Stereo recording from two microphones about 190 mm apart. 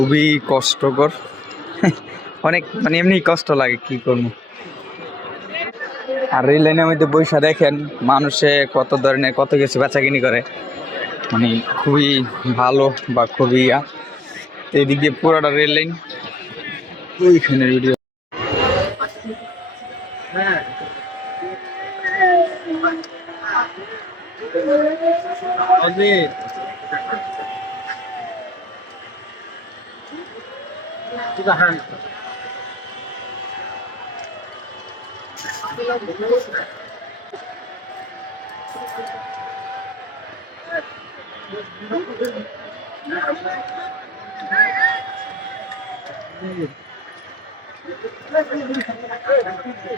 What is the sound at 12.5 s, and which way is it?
Speech, 5° right (ahead or behind).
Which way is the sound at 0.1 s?
5° right (ahead or behind).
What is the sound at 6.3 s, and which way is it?
A man's voice, 15° right (ahead or behind).